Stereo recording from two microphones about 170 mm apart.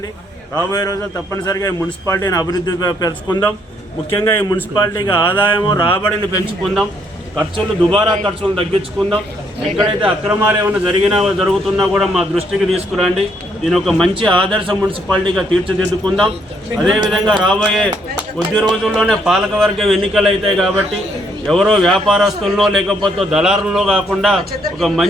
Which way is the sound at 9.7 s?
5° right (ahead or behind).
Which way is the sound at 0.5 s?
20° left (ahead or behind).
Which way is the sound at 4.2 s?
15° left (ahead or behind).